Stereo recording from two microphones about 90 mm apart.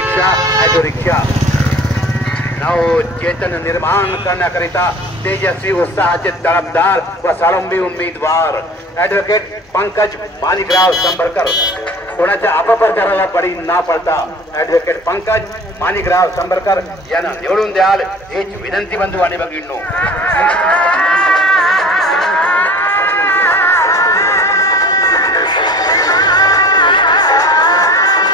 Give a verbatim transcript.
Auto rickshaw नव चेतन निर्माण करण्याकरिता तेजस्वी उत्साहाचे तळपदार व स्वावलंबी उमेदवार ऍडव्होकेट पंकज माणिकराव संबरकर कोणाच्या अपप्रचाराला बळी न पडता ऍडव्होकेट पंकज माणिकराव संबरकर यांना निवडून द्याल हीच विनंती बंधू आणि भगिनींनो.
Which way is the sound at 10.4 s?
45° left (ahead or behind).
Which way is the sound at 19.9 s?
15° left (ahead or behind).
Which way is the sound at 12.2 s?
25° left (ahead or behind).